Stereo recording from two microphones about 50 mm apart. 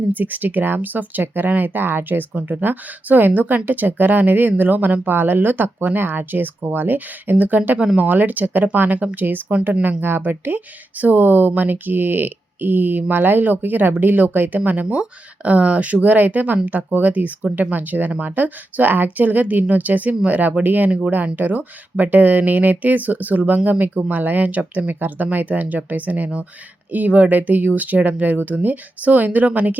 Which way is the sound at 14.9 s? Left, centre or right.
Right.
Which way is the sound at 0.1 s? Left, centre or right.
Right.